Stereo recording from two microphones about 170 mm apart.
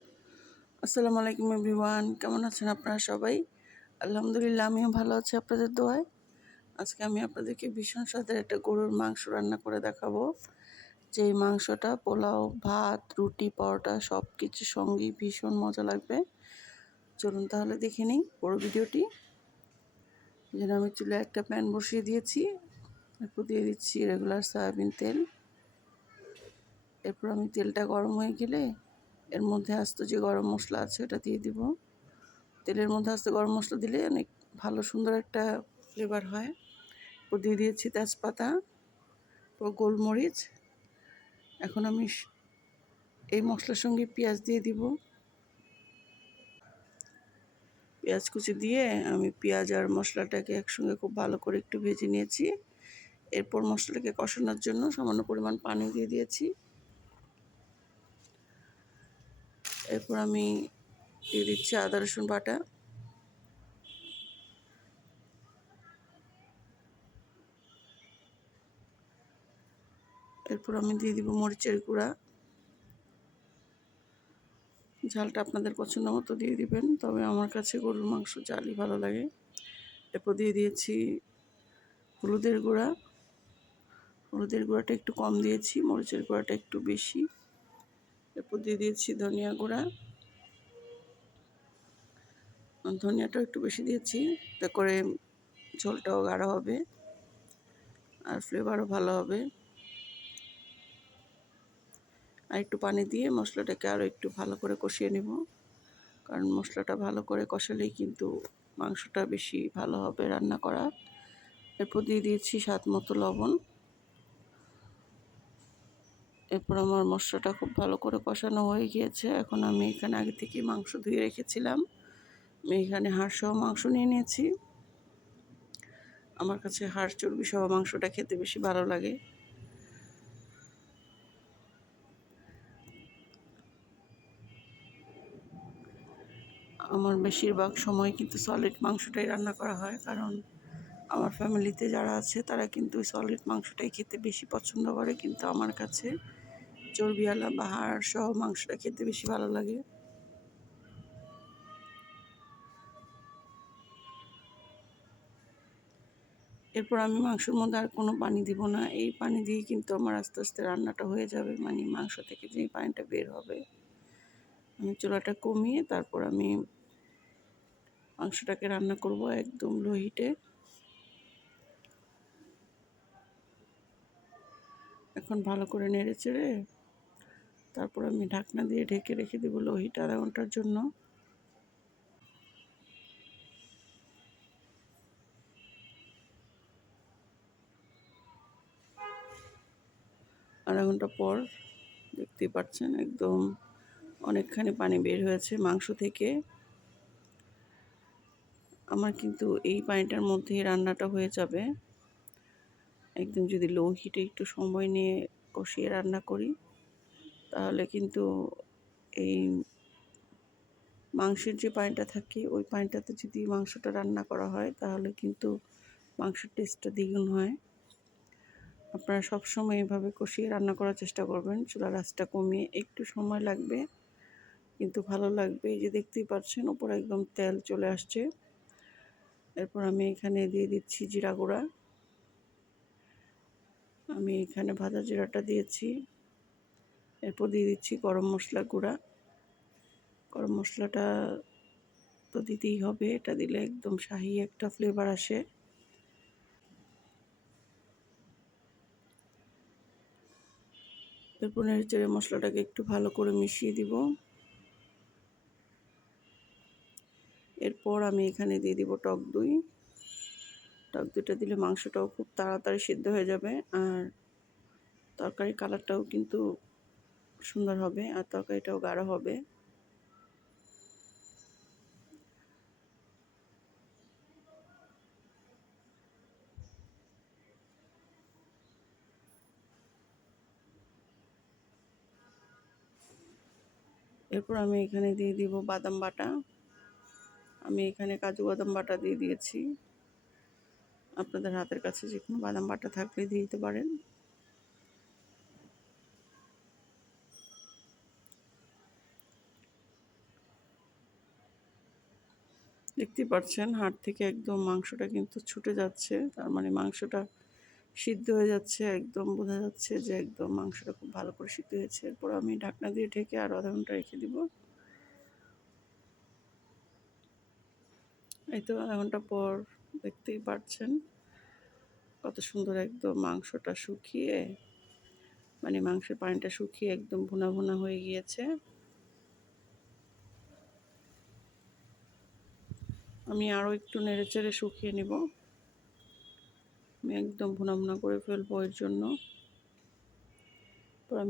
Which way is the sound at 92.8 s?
5° left (ahead or behind).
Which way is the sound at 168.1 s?
10° left (ahead or behind).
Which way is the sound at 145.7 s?
5° left (ahead or behind).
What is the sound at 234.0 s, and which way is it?
Speech, 10° left (ahead or behind).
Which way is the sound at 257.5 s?
15° left (ahead or behind).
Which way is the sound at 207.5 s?
15° left (ahead or behind).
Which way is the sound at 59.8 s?
Centre (ahead or behind).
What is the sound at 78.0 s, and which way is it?
Speech, 10° right (ahead or behind).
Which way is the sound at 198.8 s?
15° left (ahead or behind).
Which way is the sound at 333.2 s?
5° left (ahead or behind).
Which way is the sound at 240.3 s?
15° left (ahead or behind).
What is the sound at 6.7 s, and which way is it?
Speech, 5° left (ahead or behind).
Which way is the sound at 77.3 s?
5° left (ahead or behind).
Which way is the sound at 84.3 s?
15° left (ahead or behind).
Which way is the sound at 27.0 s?
15° left (ahead or behind).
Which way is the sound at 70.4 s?
15° left (ahead or behind).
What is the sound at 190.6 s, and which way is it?
Speech, 10° left (ahead or behind).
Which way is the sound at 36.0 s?
Centre (ahead or behind).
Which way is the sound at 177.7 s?
15° left (ahead or behind).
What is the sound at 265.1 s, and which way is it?
Speech, 15° left (ahead or behind).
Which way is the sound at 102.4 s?
5° left (ahead or behind).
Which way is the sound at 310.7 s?
15° left (ahead or behind).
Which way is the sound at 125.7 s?
5° right (ahead or behind).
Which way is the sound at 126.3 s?
5° right (ahead or behind).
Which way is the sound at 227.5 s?
10° left (ahead or behind).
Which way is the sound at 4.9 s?
30° left (ahead or behind).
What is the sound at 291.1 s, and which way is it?
Speech, 10° left (ahead or behind).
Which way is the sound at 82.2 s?
15° left (ahead or behind).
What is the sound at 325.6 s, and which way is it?
Speech, 5° left (ahead or behind).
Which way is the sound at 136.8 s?
20° left (ahead or behind).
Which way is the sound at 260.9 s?
10° left (ahead or behind).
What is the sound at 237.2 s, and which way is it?
Speech, 15° left (ahead or behind).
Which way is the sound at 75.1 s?
5° left (ahead or behind).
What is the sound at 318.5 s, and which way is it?
Speech, centre (ahead or behind).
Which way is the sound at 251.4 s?
15° left (ahead or behind).